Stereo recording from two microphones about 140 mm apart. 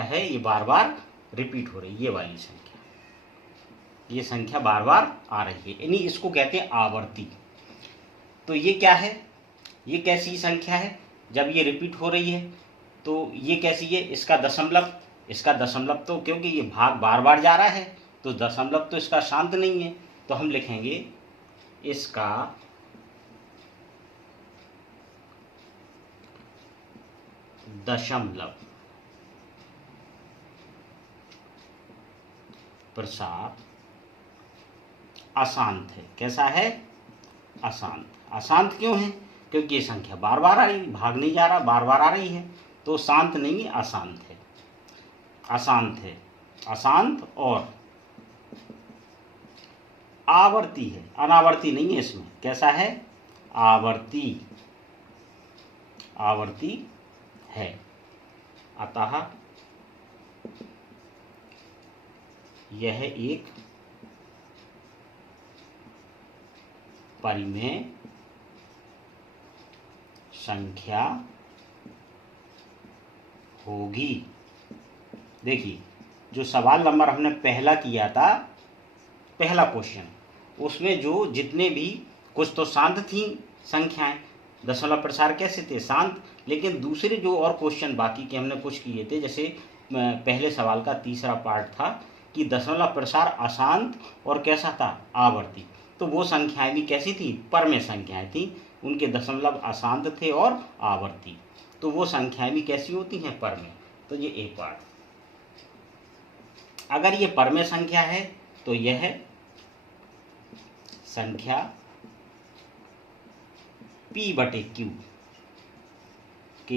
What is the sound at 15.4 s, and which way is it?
Speech, 40° right (ahead or behind).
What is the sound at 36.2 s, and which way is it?
A man's voice, 35° right (ahead or behind).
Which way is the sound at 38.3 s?
30° right (ahead or behind).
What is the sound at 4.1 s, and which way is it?
Speech, 30° right (ahead or behind).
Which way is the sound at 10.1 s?
50° right (ahead or behind).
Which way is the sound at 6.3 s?
45° right (ahead or behind).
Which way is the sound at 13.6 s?
45° right (ahead or behind).